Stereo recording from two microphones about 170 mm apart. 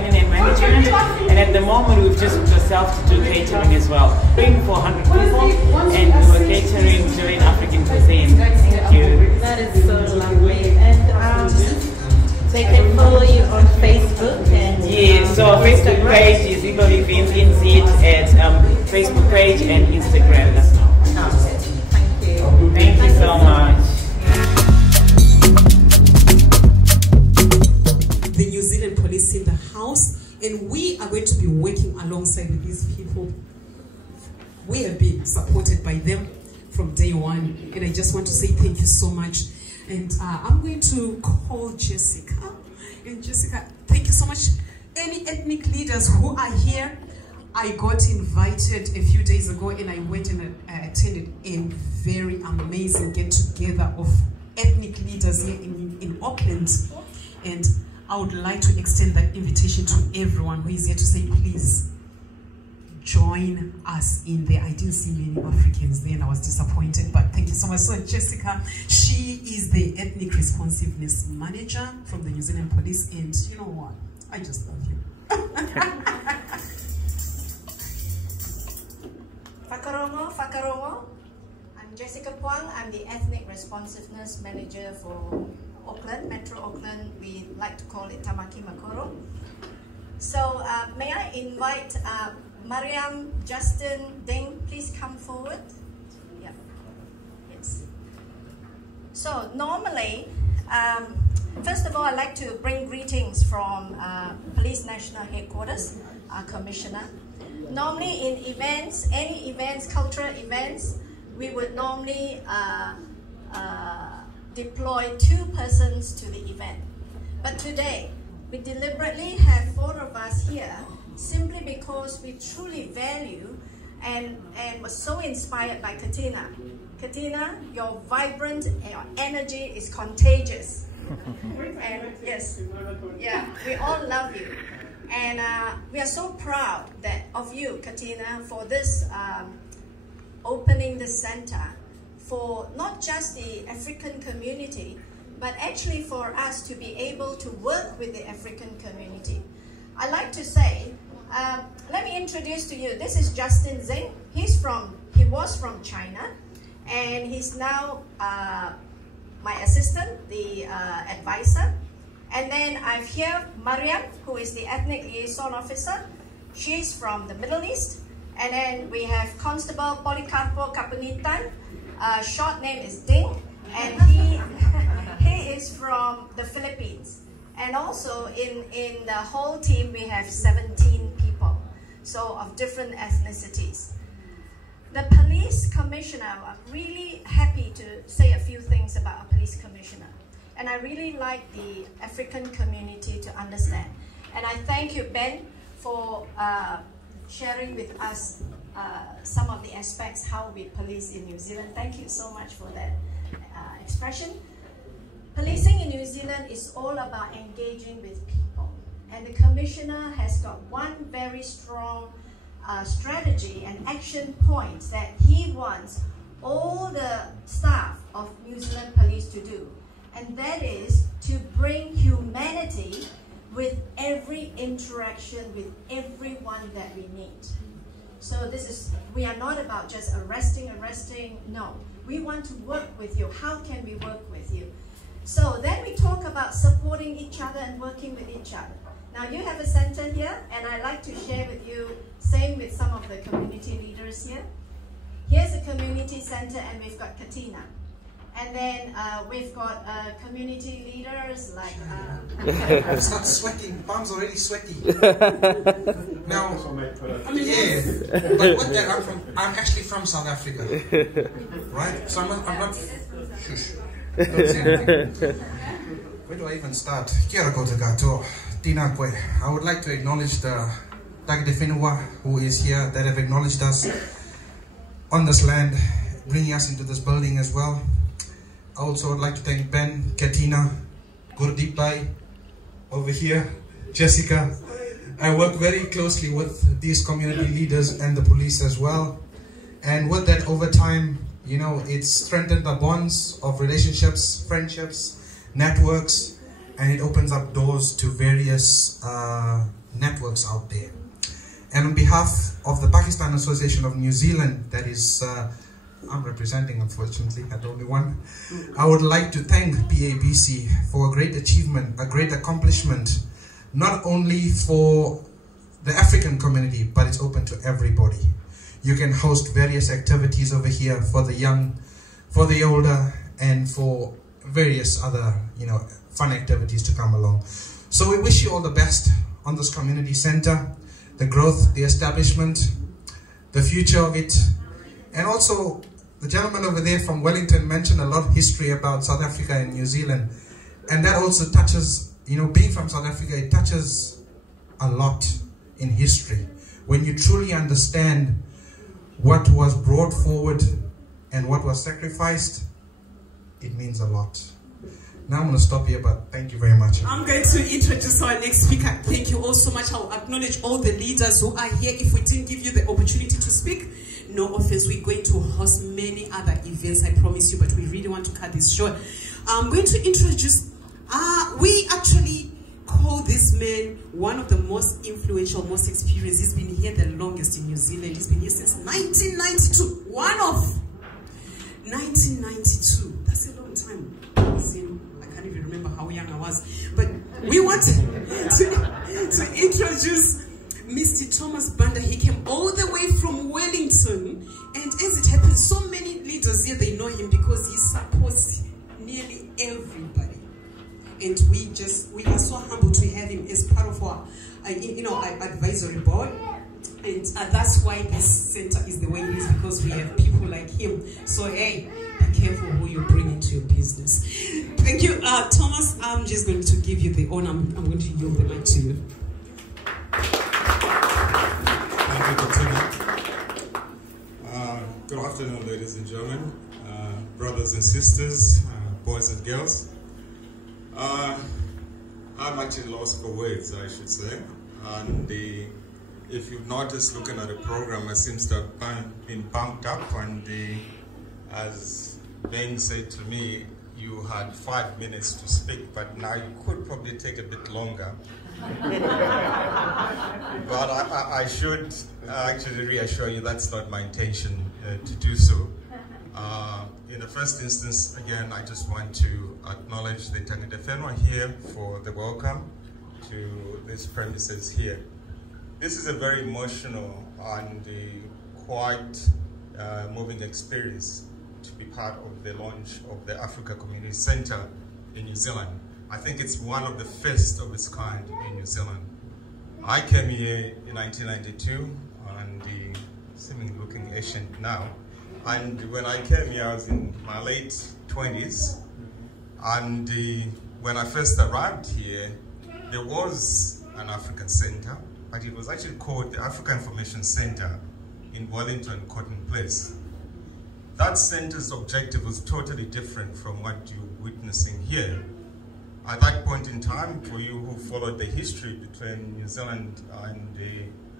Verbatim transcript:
and management, and at the moment we've just got ourselves to do catering as well. Doing for one hundred people, and we're catering during African cuisine. Thank you. That is so lovely. And um, they can follow you on Facebook and yeah, um, so Facebook page is Igor Events in Z at um, Facebook page and Instagram. That's all. Oh, thank you. Thank you so much. The New Zealand Police in the house, and we are going to be working alongside with these people. We have been supported by them from day one, and I just want to say thank you so much. And uh, I'm going to call Jessica. And Jessica, thank you so much. Any ethnic leaders who are here, I got invited a few days ago, and I went and uh, attended a very amazing get-together of ethnic leaders here in, in Auckland. And I would like to extend that invitation to everyone who is here to say, please, join us in there. I didn't see many Africans there and I was disappointed, but thank you so much. So Jessica, she is the Ethnic Responsiveness Manager from the New Zealand Police, and you know what? I just love you. Whakarongo, whakarongo. I'm Jessica Puang. I'm the Ethnic Responsiveness Manager for Auckland, Metro Auckland. We like to call it Tamaki Makaurau. So uh, may I invite uh, Mariam, Justin, Ding, please come forward. Yeah. Yes. So normally, um, first of all, I'd like to bring greetings from uh, Police National Headquarters, our Commissioner. Normally in events, any events, cultural events, we would normally uh, uh, deploy two persons to the event. But today, we deliberately have four of us here simply because we truly value and, and was so inspired by Katina. Katina, your vibrant, your energy is contagious. And yes, yeah, we all love you. And uh, we are so proud that of you, Katina, for this um, opening the center for not just the African community, but actually for us to be able to work with the African community. I like to say, um, let me introduce to you, this is Justin Zeng. He's from, he was from China, and he's now uh, my assistant, the uh, advisor. And then I've here Mariam, who is the Ethnic Liaison Officer. She's from the Middle East. And then we have Constable Policarpo Kapunitan. Uh, short name is Ding, and he he is from the Philippines. And also in, in the whole team, we have seventeen people, so of different ethnicities. The police commissioner, I'm really happy to say a few things about a police commissioner. And I really like the African community to understand. And I thank you, Ben, for uh, sharing with us uh, some of the aspects how we police in New Zealand. Thank you so much for that uh, expression. Policing in New Zealand is all about engaging with people. And the Commissioner has got one very strong uh, strategy and action points that he wants all the staff of New Zealand Police to do. And that is to bring humanity with every interaction with everyone that we meet. So this is, we are not about just arresting, arresting, no. We want to work with you. How can we work with you? So then we talk about supporting each other and working with each other. Now you have a center here, and I'd like to share with you, same with some of the community leaders here. Here's a community center, and we've got Katina. And then uh, we've got uh, community leaders like... Uh, I'm start sweating, palms already sweaty. Now, I mean, yeah, but what that, I'm, from, I'm actually from South Africa, right? So I'm not, I'm not shush. Don't say anything. Where do I even start? Kia ora koutou katoa, tina koe. I would like to acknowledge the Takite Whenua who is here, that have acknowledged us. on this land, bringing us into this building as well. I also would like to thank Ben, Katina, Gurdeep Bhai, over here, Jessica. I work very closely with these community leaders and the police as well. And with that, over time, you know, it's strengthened the bonds of relationships, friendships, networks, and it opens up doors to various uh, networks out there. And on behalf of the Pakistan Association of New Zealand, that is, uh, I'm representing, unfortunately, I'm the only one, I would like to thank P A B C for a great achievement, a great accomplishment, not only for the African community, but it's open to everybody. You can host various activities over here for the young, for the older, and for various other, you know, fun activities to come along. So we wish you all the best on this community center, the growth, the establishment, the future of it. And also, the gentleman over there from Wellington mentioned a lot of history about South Africa and New Zealand. And that also touches, you know, being from South Africa, it touches a lot in history. When you truly understand what was brought forward and what was sacrificed, it means a lot. Now I'm going to stop here, but thank you very much. I'm going to introduce our next speaker. Thank you all so much. I'll acknowledge all the leaders who are here. If we didn't give you the opportunity to speak, no offense, we're going to host many other events, I promise you, but we really want to cut this short. I'm going to introduce, uh, we actually call this man one of the most influential, most experienced. He's been here the longest in New Zealand. He's been here since nineteen ninety-two. One of nineteen ninety-two. That's a long time. I can't even remember how young I was. But we want to, to introduce Mister Thomas Banda. He came all the way from Wellington. And as it happens, so many leaders here, they know him because he supports nearly everybody. And we just, we are so humble to have him as part of our, uh, you know, our advisory board. And uh, that's why this center is the way it is, because we have people like him. So, hey, be careful who you bring into your business. Thank you, uh, Thomas. I'm just going to give you the honor. I'm, I'm going to yield the mic to you. Thank you, Katina. Uh, good afternoon, ladies and gentlemen, uh, brothers and sisters, uh, boys and girls. Uh, I'm actually lost for words, I should say. And the, if you've noticed, looking at the program, it seems to have been bumped up. And the, as Ben said to me, you had five minutes to speak, but now you could probably take a bit longer. But I, I, I should actually reassure you that's not my intention uh, to do so. Uh, in the first instance, again, I just want to acknowledge the Tangata Whenua here for the welcome to these premises here. This is a very emotional and uh, quite uh, moving experience to be part of the launch of the Africa Community Center in New Zealand. I think it's one of the first of its kind in New Zealand. I came here in nineteen ninety-two, and uh, seemingly looking ancient now. And when I came here, I was in my late twenties. And uh, when I first arrived here, there was an African Center, but it was actually called the Africa Information Center in Wellington, Cotton Place. That center's objective was totally different from what you're witnessing here. At that point in time, for you who followed the history between New Zealand and the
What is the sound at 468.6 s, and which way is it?
Speech, 30° left (ahead or behind).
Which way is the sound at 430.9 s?
15° left (ahead or behind).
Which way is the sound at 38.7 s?
10° left (ahead or behind).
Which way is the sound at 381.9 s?
10° left (ahead or behind).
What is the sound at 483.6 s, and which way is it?
A man's voice, 30° left (ahead or behind).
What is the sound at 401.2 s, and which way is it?
A woman's voice, 15° left (ahead or behind).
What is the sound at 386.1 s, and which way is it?
A woman's voice, 10° left (ahead or behind).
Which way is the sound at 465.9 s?
30° left (ahead or behind).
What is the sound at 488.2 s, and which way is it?
A man's voice, 30° left (ahead or behind).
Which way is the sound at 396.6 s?
10° left (ahead or behind).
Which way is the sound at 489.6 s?
30° left (ahead or behind).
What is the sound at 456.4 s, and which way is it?
Mantra, 30° left (ahead or behind).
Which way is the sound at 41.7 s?
10° left (ahead or behind).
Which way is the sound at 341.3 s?
15° left (ahead or behind).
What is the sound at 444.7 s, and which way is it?
A man's voice, 30° left (ahead or behind).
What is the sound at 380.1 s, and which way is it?
A woman's voice, 10° left (ahead or behind).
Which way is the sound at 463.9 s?
30° left (ahead or behind).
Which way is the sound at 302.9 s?
20° left (ahead or behind).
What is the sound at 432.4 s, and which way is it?
A man's voice, 15° left (ahead or behind).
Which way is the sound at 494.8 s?
30° left (ahead or behind).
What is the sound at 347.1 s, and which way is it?
Speech, 15° left (ahead or behind).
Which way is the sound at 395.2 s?
10° left (ahead or behind).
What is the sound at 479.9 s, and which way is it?
A man's voice, 30° left (ahead or behind).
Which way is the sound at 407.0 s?
15° left (ahead or behind).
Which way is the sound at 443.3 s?
30° left (ahead or behind).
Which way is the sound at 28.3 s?
15° left (ahead or behind).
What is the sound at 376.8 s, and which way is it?
A woman's voice, 10° left (ahead or behind).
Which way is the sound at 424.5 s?
15° left (ahead or behind).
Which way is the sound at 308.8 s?
15° left (ahead or behind).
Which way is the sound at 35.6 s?
10° left (ahead or behind).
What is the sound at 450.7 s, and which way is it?
A man's voice, 30° left (ahead or behind).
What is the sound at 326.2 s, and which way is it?
A man's voice, 20° left (ahead or behind).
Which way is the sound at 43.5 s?
10° left (ahead or behind).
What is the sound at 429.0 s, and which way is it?
A man's voice, 10° left (ahead or behind).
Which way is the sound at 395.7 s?
10° left (ahead or behind).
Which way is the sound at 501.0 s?
30° left (ahead or behind).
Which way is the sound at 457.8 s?
30° left (ahead or behind).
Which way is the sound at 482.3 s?
30° left (ahead or behind).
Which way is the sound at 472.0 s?
30° left (ahead or behind).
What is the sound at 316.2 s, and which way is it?
A man's voice, 15° left (ahead or behind).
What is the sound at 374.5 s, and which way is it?
A woman's voice, 10° left (ahead or behind).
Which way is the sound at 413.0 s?
10° left (ahead or behind).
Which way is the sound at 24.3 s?
Centre (ahead or behind).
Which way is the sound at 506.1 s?
30° left (ahead or behind).